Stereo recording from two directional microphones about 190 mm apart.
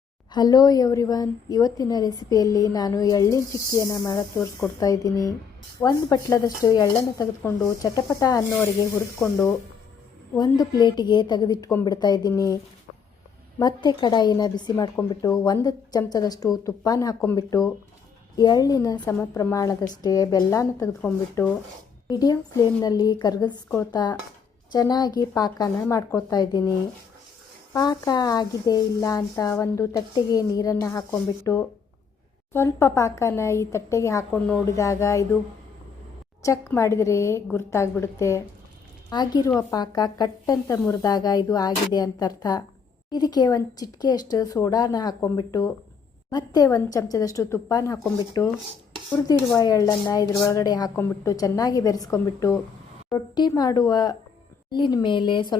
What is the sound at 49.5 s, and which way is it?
Speech, 20° left (ahead or behind).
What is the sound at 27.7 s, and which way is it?
A woman's voice, 20° left (ahead or behind).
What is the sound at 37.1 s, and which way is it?
A woman's voice, 15° left (ahead or behind).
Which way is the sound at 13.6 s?
25° left (ahead or behind).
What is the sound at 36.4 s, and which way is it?
Speech, 15° left (ahead or behind).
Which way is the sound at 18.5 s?
20° left (ahead or behind).